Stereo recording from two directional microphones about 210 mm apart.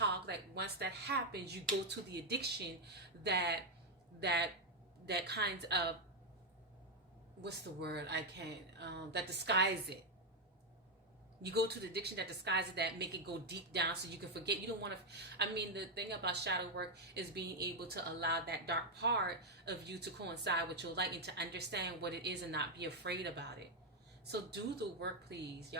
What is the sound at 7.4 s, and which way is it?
Speech, 50° right (ahead or behind).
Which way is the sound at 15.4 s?
50° right (ahead or behind).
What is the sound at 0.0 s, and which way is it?
Speech, 50° right (ahead or behind).